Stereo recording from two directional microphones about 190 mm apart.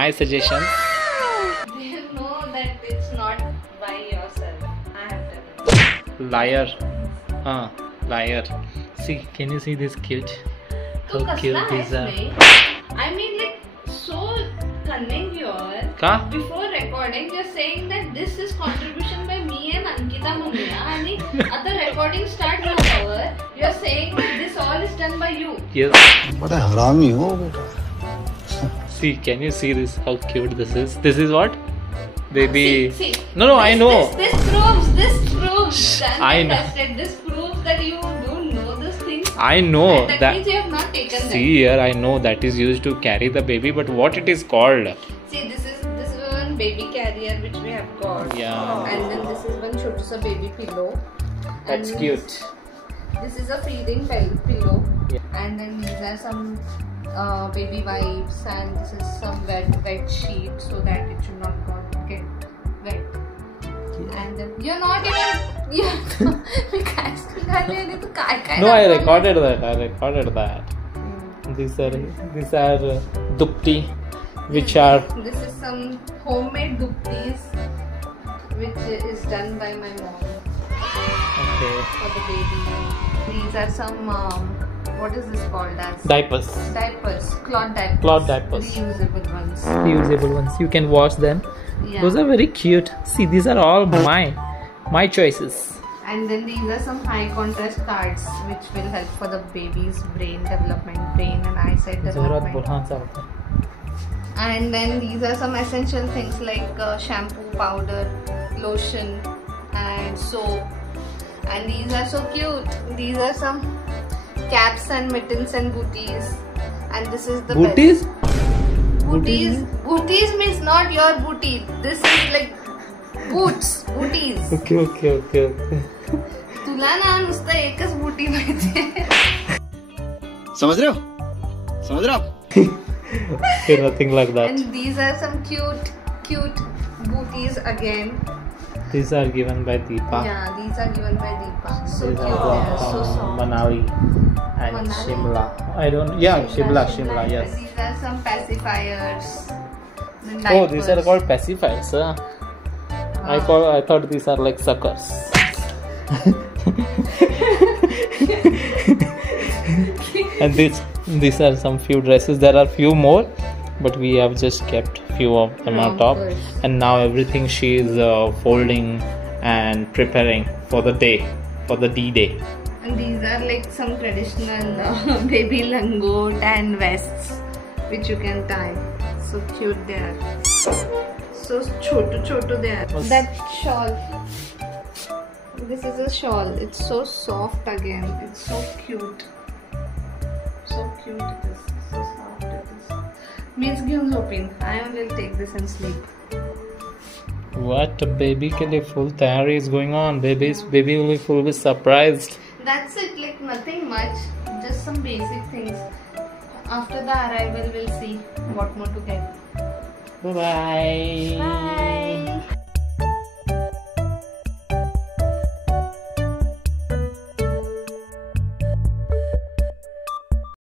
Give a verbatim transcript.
My suggestions. You know that it's not by yourself. I have done it. Liar. Ah, liar. See, can you see this cute? How so cute these are. I mean, like, so cunning you are. Ka? Before recording, just saying that this is contribution by me and Ankita Mumia. And at the recording start over, you are saying that this all is done by you. Yes. What a harami ho beta. See, can you see this? How cute this is. This is what? Baby. See, see. No, no, this, I know. This, this proves. This proves. Shh, I know. Tested. This proves that you don't know these things. I know that. That means you have not taken them. See here, I know that is used to carry the baby, but what it is called? See, this is this is one baby carrier which we have got. Yeah. And then this is one chotusa baby pillow. That's and cute. This, this is a feeding pillow. Yeah. And then these are some uh, baby wipes, and this is some wet wet sheet so that it should not get wet. Yeah. And then you're not even you're no, I recorded that. I recorded that. Mm. These are these are uh, dupti, which are. This is some homemade duptis, which is done by my mom. Okay. For the baby. These are some. Um, what is this called as? Diapers. Diapers. Cloth diapers. Cloth diapers. Reusable ones. Reusable ones. You can wash them. Yeah. Those are very cute. See, these are all my my choices. And then these are some high contrast cards which will help for the baby's brain development, brain and eyesight development. And then these are some essential things like uh, shampoo, powder, lotion and soap. And these are so cute. These are some caps and mittens and booties. And this is the booties? Best. Booties? Booties means not your booty. This is like boots, booties. Okay, okay, okay, okay. तुला ना नुसता एकच बूटी माहिती समझ रहे हो समझ रहे हो okay, nothing like that. And these are some cute cute booties again. These are given by Deepa. Yeah, these are given by Deepa. So these cute. Are they are so soft. Manali and Manali? Shimla. I don't. Yeah, Shimla, Shimla. Shimla yes. These are some pacifiers. Oh, these are called pacifiers. Huh? I call. I thought these are like suckers. And this, these are some few dresses. There are few more, but we have just kept few of them on top. And now everything she is uh, folding and preparing for the day, for the D-Day. And these are like some traditional uh, baby langot and vests, which you can tie. So cute they are. So chotu chotu they are. That shawl. This is a shawl. It's so soft again. It's so cute. So cute it is. So soft it is. Means घेऊन झोपीन. I will take this and sleep. What a baby के लिए full तैयारी is going on. Baby's baby will be full be surprised. That's it. Like nothing much. Just some basic things. After the arrival, we'll see what more to get. Bye bye. Bye.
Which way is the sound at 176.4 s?
15° right (ahead or behind).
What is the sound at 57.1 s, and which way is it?
Music, 20° left (ahead or behind).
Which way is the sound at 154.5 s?
10° left (ahead or behind).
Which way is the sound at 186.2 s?
30° right (ahead or behind).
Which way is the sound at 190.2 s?
Centre (ahead or behind).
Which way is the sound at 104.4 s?
5° left (ahead or behind).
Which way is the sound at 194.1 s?
Centre (ahead or behind).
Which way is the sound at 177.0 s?
Centre (ahead or behind).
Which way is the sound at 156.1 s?
5° left (ahead or behind).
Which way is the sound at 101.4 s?
5° left (ahead or behind).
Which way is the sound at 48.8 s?
15° left (ahead or behind).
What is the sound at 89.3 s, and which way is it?
Speech, centre (ahead or behind).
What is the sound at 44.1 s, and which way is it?
Speech, centre (ahead or behind).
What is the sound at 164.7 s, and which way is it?
Speech, centre (ahead or behind).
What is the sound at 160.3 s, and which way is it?
Speech, centre (ahead or behind).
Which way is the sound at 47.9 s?
Centre (ahead or behind).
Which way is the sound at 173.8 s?
35° right (ahead or behind).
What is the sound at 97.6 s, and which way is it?
Speech, 15° left (ahead or behind).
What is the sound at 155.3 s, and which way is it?
Whip, centre (ahead or behind).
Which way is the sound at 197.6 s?
Centre (ahead or behind).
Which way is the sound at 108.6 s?
15° right (ahead or behind).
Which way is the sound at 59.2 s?
30° left (ahead or behind).